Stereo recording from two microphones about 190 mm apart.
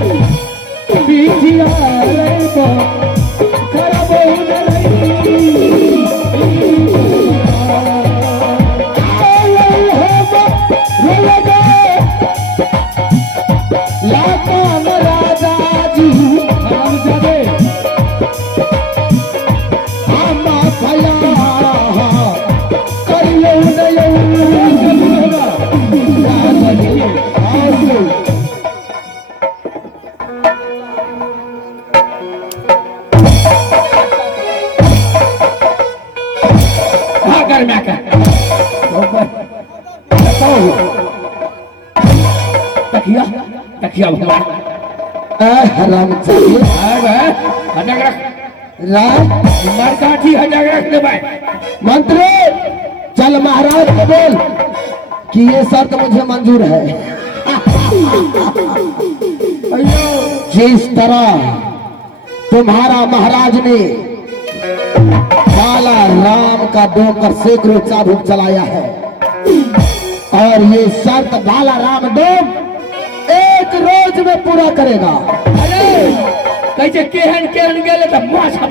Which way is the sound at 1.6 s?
60° left (ahead or behind).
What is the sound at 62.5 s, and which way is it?
A man's voice, 60° left (ahead or behind).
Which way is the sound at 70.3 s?
65° left (ahead or behind).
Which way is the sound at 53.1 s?
65° left (ahead or behind).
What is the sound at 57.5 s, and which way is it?
Music, 65° left (ahead or behind).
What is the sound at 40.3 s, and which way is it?
Music, 65° left (ahead or behind).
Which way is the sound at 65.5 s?
60° left (ahead or behind).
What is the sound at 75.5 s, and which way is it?
Music, 60° left (ahead or behind).